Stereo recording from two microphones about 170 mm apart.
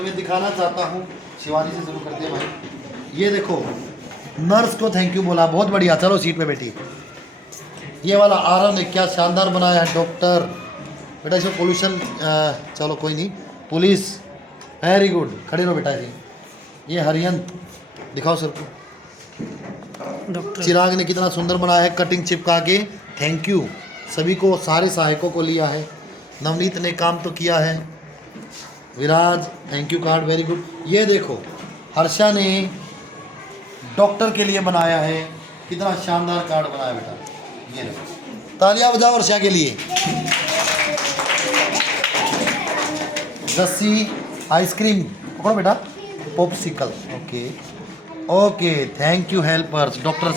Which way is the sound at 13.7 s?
10° left (ahead or behind).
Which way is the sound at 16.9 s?
30° left (ahead or behind).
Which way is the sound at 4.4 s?
15° left (ahead or behind).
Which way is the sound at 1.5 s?
15° right (ahead or behind).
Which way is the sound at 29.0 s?
30° left (ahead or behind).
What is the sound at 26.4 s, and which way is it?
A man's voice, 20° left (ahead or behind).